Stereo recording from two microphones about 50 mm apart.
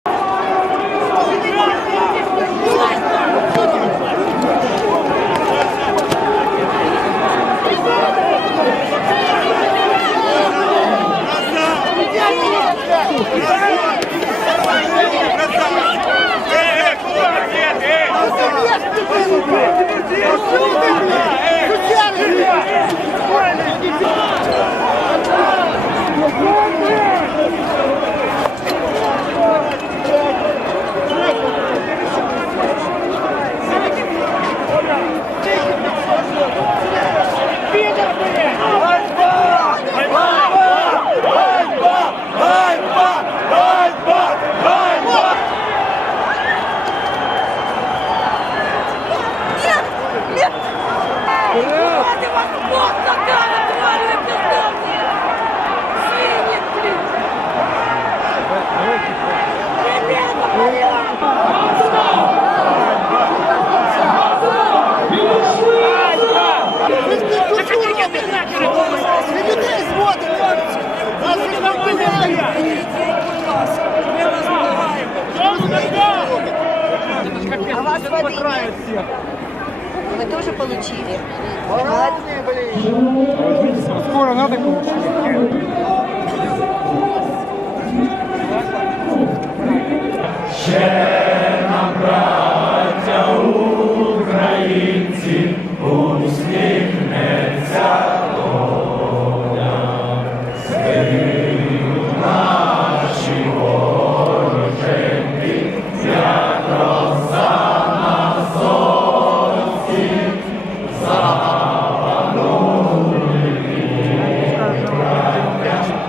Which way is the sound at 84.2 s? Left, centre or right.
Left.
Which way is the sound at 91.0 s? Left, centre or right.
Right.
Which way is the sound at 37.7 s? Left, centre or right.
Centre.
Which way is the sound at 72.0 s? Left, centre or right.
Centre.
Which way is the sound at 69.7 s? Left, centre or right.
Centre.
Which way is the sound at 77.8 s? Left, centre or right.
Left.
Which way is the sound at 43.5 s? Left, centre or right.
Centre.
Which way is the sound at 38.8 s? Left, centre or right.
Centre.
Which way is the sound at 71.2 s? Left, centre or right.
Centre.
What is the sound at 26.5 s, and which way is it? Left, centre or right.
Run, right.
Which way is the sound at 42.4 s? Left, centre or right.
Centre.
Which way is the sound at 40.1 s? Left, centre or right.
Left.